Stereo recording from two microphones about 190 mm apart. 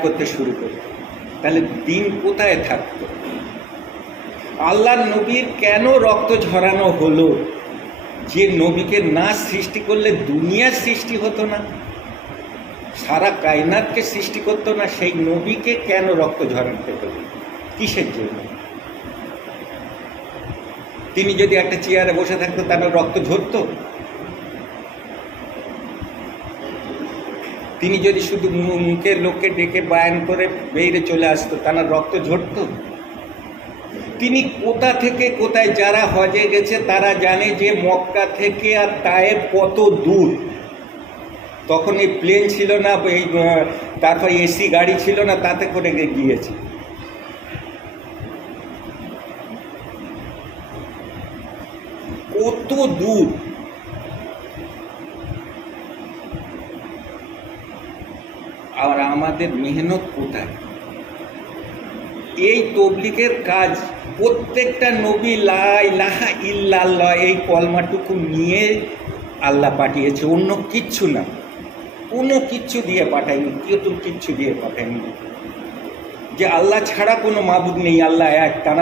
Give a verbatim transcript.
করতে শুরু করি, তাহলে দিন কোথায় থাকতো? আল্লাহর নবীর কেন রক্ত ঝরানো হলো? যে নবীকে না সৃষ্টি করলে দুনিয়ার সৃষ্টি হতো না, সারা কায়নাতকে সৃষ্টি করতো না, সেই নবীকে কেন রক্ত ঝরাতে হলো? কিসের জন্য? তিনি যদি একটা চেয়ারে বসে থাকতো তাহলে রক্ত ঝরতো? তিনি যদি শুধু মুখের লোককে ডেকে বায়ান করে বেরিয়ে চলে আসতো তাহলে রক্ত ঝরত? তিনি কোথা থেকে কোথায়, যারা হজে গেছে তারা জানে যে মক্কা থেকে আর তায়েফ কত দূর। তখন এই প্লেন ছিল না, এই তারপর এসি গাড়ি ছিল না, তাতে করে গিয়েছে। কত দূর! আর আমাদের মেহনত কোথায়? এই তবলিগের কাজ প্রত্যেকটা নবী লা ইলাহা ইল্লাল্লাহ এই কলমাটুকু নিয়ে আল্লাহ পাঠিয়েছে, অন্য কিচ্ছু না, কোনো কিচ্ছু দিয়ে পাঠায়নি, কেউ কিচ্ছু দিয়ে পাঠায়নি। যে আল্লাহ ছাড়া কোনো মাবুদ নেই, আল্লাহ এক।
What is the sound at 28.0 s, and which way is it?
A man's voice, 15° left (ahead or behind).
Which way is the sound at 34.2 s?
15° left (ahead or behind).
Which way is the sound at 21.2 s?
15° left (ahead or behind).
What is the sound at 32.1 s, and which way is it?
A man's voice, 35° right (ahead or behind).